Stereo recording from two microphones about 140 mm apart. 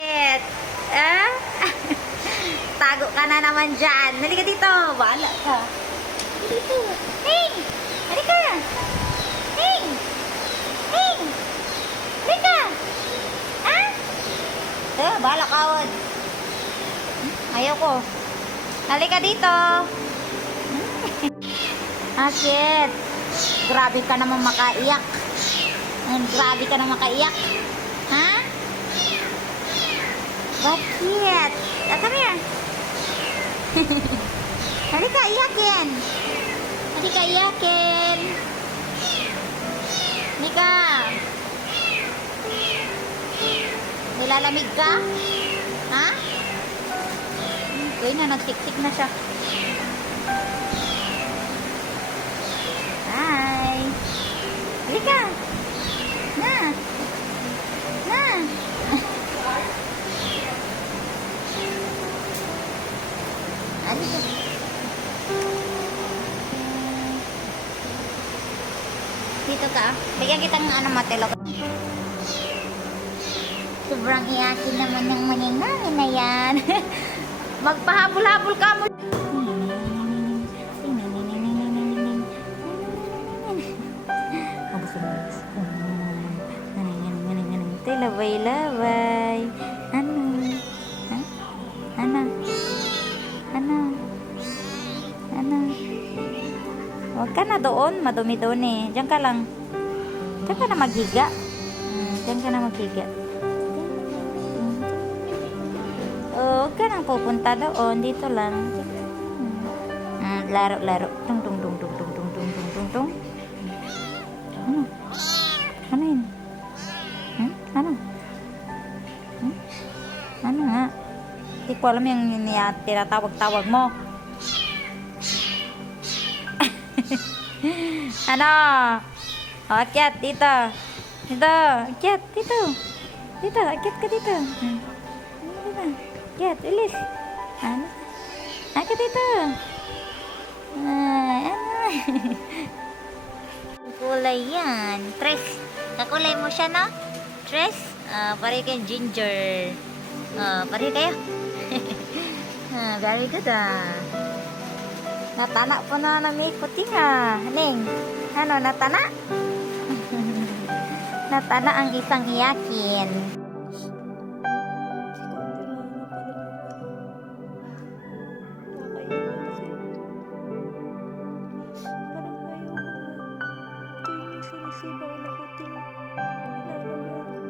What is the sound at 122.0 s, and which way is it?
Speech, centre (ahead or behind).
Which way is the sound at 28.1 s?
30° right (ahead or behind).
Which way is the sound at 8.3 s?
15° right (ahead or behind).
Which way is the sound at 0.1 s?
10° right (ahead or behind).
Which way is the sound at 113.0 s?
Centre (ahead or behind).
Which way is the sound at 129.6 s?
5° left (ahead or behind).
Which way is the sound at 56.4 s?
20° right (ahead or behind).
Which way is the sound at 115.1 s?
25° right (ahead or behind).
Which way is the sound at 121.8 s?
15° right (ahead or behind).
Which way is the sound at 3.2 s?
15° right (ahead or behind).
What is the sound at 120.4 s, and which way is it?
Music, 15° right (ahead or behind).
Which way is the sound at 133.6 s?
5° left (ahead or behind).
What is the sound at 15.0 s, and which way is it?
Speech, 15° right (ahead or behind).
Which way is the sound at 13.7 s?
15° right (ahead or behind).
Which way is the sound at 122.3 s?
15° left (ahead or behind).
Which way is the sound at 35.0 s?
20° right (ahead or behind).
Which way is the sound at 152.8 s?
25° right (ahead or behind).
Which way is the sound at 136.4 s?
5° left (ahead or behind).